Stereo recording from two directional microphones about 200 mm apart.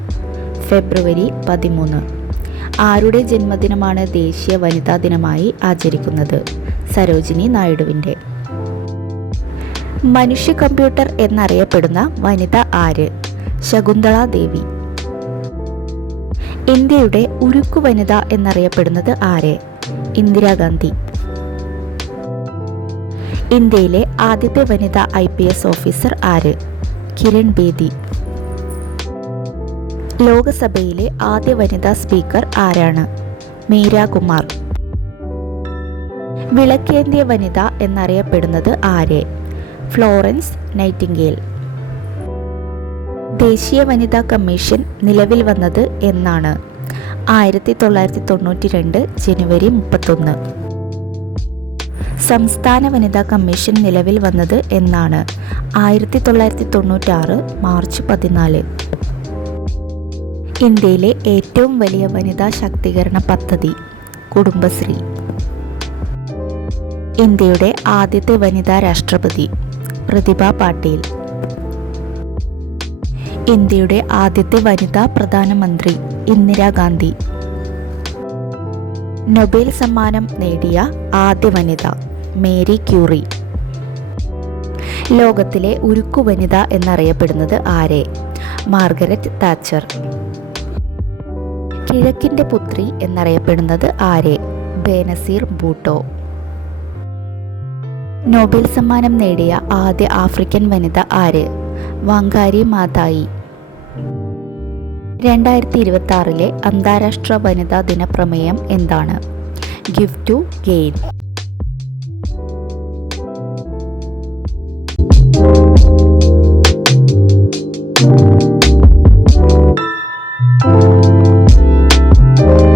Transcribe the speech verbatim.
ഫെബ്രുവരി പതിമൂന്ന്. ആരുടെ ജന്മദിനമാണ് ദേശീയ വനിതാ ദിനമായി ആചരിക്കുന്നത്? സരോജിനി നായിഡുവിൻ്റെ. മനുഷ്യ കമ്പ്യൂട്ടർ എന്നറിയപ്പെടുന്ന വനിത ആര്? ശകുന്തള ദേവി. ഇന്ത്യയുടെ ഉരുക്കു വനിത എന്നറിയപ്പെടുന്നത് ആര്? ഇന്ദിരാഗാന്ധി. ഇന്ത്യയിലെ ആദ്യത്തെ വനിതാ ഐ പി എസ് ഓഫീസർ ആര്? കിരൺ ബേദി. ലോകസഭയിലെ ആദ്യ വനിതാ സ്പീക്കർ ആരാണ്? മീര കുമാർ. വിളക്കേന്തിയ വനിത എന്നറിയപ്പെടുന്നത് ആര്? Florence Nightingale. ദേശീയ വനിതാ കമ്മീഷൻ നിലവിൽ വന്നത് എന്നാണ്? ആയിരത്തി തൊള്ളായിരത്തി തൊണ്ണൂറ്റി രണ്ട് ജനുവരി മുപ്പത്തൊന്ന്. സംസ്ഥാന വനിതാ കമ്മീഷൻ നിലവിൽ വന്നത് എന്നാണ്? ആയിരത്തി തൊള്ളായിരത്തി തൊണ്ണൂറ്റാറ് മാർച്ച് പതിനാല്. ഇന്ത്യയിലെ ഏറ്റവും വലിയ വനിതാ ശാക്തീകരണ പദ്ധതി? കുടുംബശ്രീ. ഇന്ത്യയുടെ ആദ്യത്തെ വനിതാ രാഷ്ട്രപതി? പ്രതിഭ പാട്ടീൽ. ഇന്ത്യയുടെ ആദ്യത്തെ വനിതാ പ്രധാനമന്ത്രി? ഇന്ദിരാഗാന്ധി. നൊബേൽ സമ്മാനം നേടിയ ആദ്യ വനിത? Marie Curie. ലോകത്തിലെ ഉരുക്കു വനിത എന്നറിയപ്പെടുന്നത് ആരെ? Margaret Thatcher. കിഴക്കിൻ്റെ പുത്രി എന്നറിയപ്പെടുന്നത് ആരെ? ബേനസീർ ഭൂട്ടോ. നൊബേൽ സമ്മാനം നേടിയ ആദ്യ ആഫ്രിക്കൻ വനിത ആര്? വാങ്കാരി മാതായി. രണ്ടായിരത്തി ഇരുപത്തി ആറിലെ അന്താരാഷ്ട്ര വനിതാ ദിന പ്രമേയം എന്താണ്? Give to gain.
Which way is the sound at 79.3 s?
50° right (ahead or behind).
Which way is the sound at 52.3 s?
45° right (ahead or behind).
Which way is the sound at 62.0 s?
50° right (ahead or behind).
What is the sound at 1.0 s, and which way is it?
A woman's voice, 45° right (ahead or behind).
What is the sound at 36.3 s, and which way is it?
A woman's voice, 45° right (ahead or behind).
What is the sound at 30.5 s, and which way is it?
Speech, 50° right (ahead or behind).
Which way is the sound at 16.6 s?
50° right (ahead or behind).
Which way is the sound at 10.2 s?
45° right (ahead or behind).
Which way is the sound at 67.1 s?
50° right (ahead or behind).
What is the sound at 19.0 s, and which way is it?
A woman's voice, 50° right (ahead or behind).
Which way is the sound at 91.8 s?
55° right (ahead or behind).